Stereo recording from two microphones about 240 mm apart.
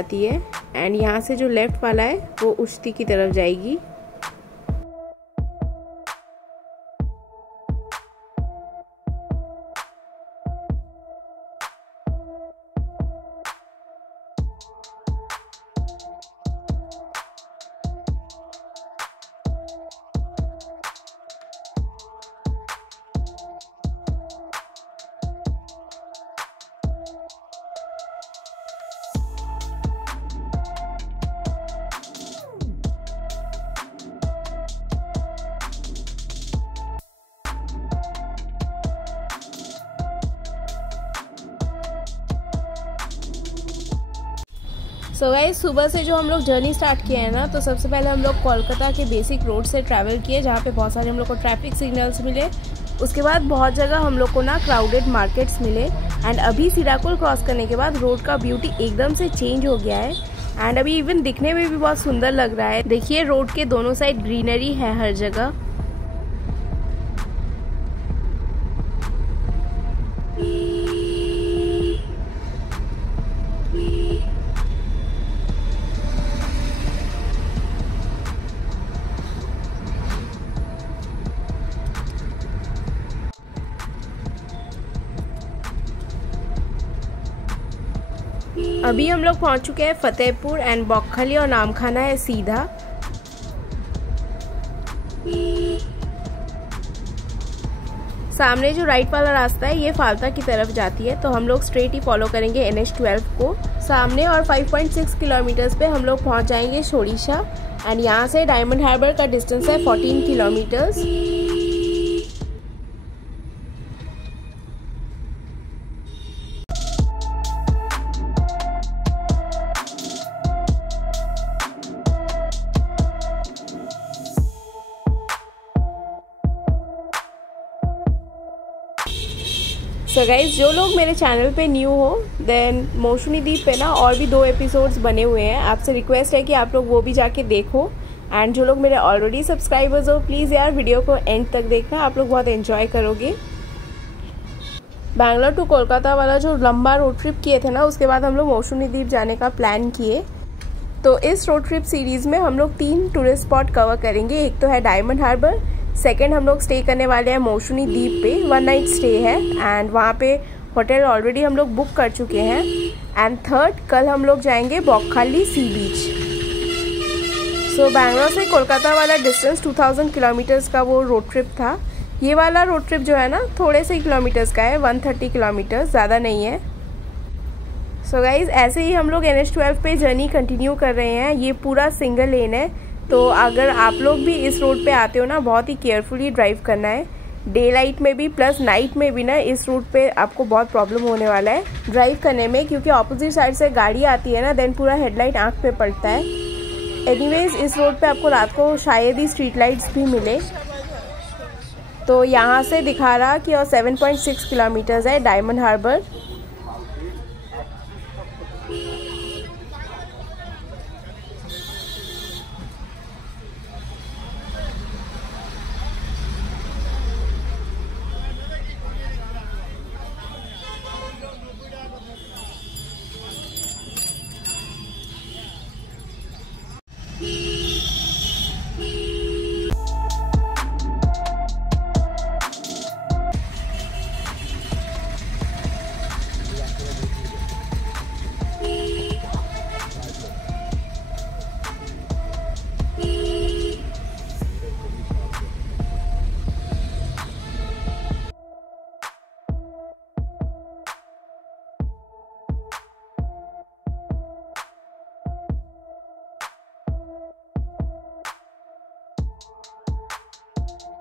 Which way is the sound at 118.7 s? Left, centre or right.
Centre.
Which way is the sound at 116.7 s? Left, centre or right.
Centre.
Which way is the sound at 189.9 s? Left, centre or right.
Centre.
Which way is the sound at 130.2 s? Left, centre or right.
Left.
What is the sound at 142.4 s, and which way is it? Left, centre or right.
A woman's voice, centre.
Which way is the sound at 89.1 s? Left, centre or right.
Centre.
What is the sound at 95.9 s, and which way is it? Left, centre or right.
Music, centre.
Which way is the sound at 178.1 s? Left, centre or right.
Centre.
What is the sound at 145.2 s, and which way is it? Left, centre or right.
A woman's voice, centre.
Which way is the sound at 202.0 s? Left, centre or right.
Centre.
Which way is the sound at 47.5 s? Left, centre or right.
Centre.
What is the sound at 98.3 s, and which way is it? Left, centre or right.
A woman's voice, centre.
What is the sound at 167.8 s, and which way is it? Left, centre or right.
A woman's voice, centre.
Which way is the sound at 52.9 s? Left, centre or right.
Centre.